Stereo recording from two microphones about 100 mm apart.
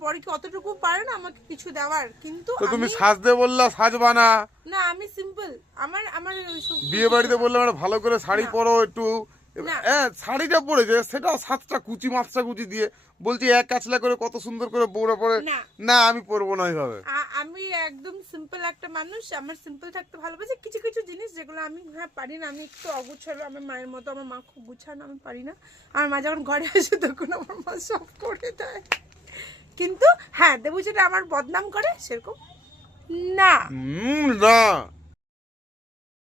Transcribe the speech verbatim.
পরে কি অতটুকু পারে না আমাকে কিছু দেওয়ার? কিন্তু তুমি সাজতে বললা, সাজবা না? না, আমি সিম্পল। আমার আমার বিয়ে বাড়িতে বললাম একটা ভালো করে শাড়ি পরো, একটু হ্যাঁ শাড়িটা পরেছে সেটাও সাতটা কুচি মাছটা কুচি দিয়ে, বলছি এক কাছলা করে কত সুন্দর করে বউরা পরে। না আমি পরবো না এইভাবে। আমি একদম সিম্পল একটা মানুষ, আমার সিম্পল থাকতে ভালোবাসি। কিছু কিছু জিনিস যেগুলো আমি হ্যাঁ পারি না, আমি একটু অগুছালো, আমার মায়ের মতো। আমার মা খুব গুছানো, আমি পারি না। আমার মা যখন ঘরে আসে তখন আমার মা সব করে দেয়। কিন্তু হ্যাঁ দেবু যেটা আমার বদনাম করে সেরকম না। না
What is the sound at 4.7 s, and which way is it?
A woman's voice, 45° right (ahead or behind).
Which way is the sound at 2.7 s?
15° right (ahead or behind).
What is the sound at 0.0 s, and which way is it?
Speech, 35° right (ahead or behind).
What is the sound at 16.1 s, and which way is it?
Speech, 20° right (ahead or behind).